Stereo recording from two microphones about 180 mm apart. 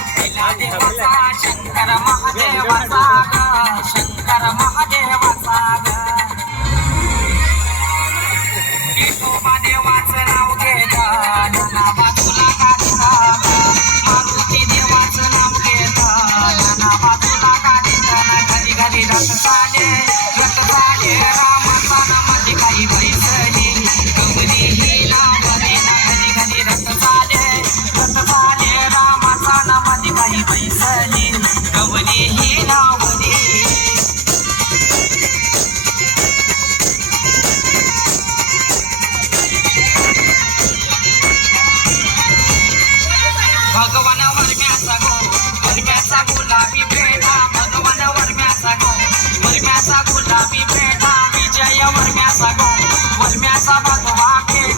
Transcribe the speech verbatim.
शंकर महादेवाचा ग शंकर महादेवाचा ग विठोबा देवाचं नाव घे ग नाना बाजूला गाडीला मारुती देवाचं नाव घे ग नाना बाजूला गाडीला घरी घरी रथ चाले रथ चाले रामाचा नामाची काही बैसली गौरी ही नावली ना घरी घरी रथ चाले रथ चाले रामाचा नामाची काही बैसली गौरी ही नावली भगवान वर्म्याचा गो वर्म्याचा गुलाबी पेढा भगवान वर्म्याचा गो वर्म्याचा गुलाबी पेढा विजय वर्म्याचा गो वर्म्याचा भगवा पेढा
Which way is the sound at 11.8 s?
65° left (ahead or behind).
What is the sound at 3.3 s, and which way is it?
Music, 35° left (ahead or behind).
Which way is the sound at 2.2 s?
15° left (ahead or behind).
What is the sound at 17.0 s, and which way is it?
Music, 55° left (ahead or behind).